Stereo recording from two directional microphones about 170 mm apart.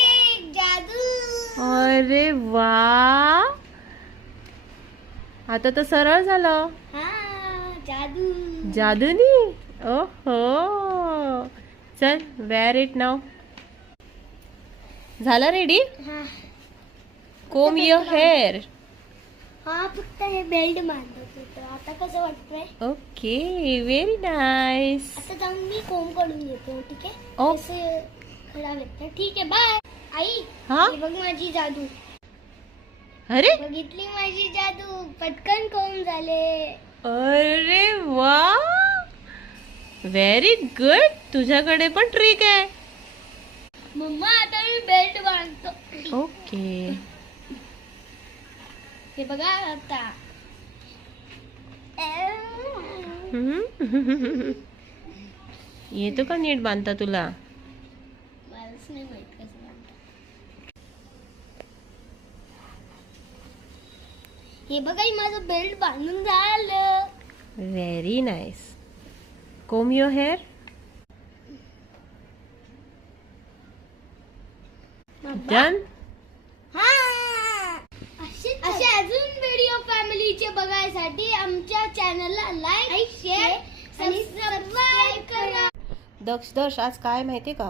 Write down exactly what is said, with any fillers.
अरे वाह, आता तर सरळ झालं. जादू जादूनी. ओहो, चल वेअर इट नाउ. झालं रेडी. Kom your hair. हा, फक्त हे बेल्ट बांधत होतं. आता कसं वाटतंय? Okay, very nice. आता जाऊन मी कोम काढून घेतो. ठीक आहे, असे खडा घेतला. ठीक आहे, बाय. आई, हे बघ माझी जादू. अरे, बघितली माझी जादू. पटकन कोम झाले. अरे वा, व्हेरी गुड. तुझ्याकडे पण ट्रिक आहे. मम्मा, आता मी बेल्ट बांधतो. ओके, हे बघा आता. येतो का नीट बांधता तुला? मलाच नाही माहित कसं बांधता. हे बघा, माझं बेल्ट बांधून झालं. Very nice. Kom your hair. Done. असे अजून व्हिडिओ फॅमिलीचे बघायसाठी आमच्या चॅनलला लाईक, शेअर आणि सबस्क्राइब करा. दक्ष दर्श, आज काय माहिती का?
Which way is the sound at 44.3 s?
20° left (ahead or behind).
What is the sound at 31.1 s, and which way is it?
A woman's voice, 25° left (ahead or behind).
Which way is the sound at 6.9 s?
30° left (ahead or behind).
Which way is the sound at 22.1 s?
35° left (ahead or behind).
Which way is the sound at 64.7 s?
30° left (ahead or behind).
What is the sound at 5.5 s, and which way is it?
A woman's voice, 15° right (ahead or behind).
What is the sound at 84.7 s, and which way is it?
Child singing, 30° left (ahead or behind).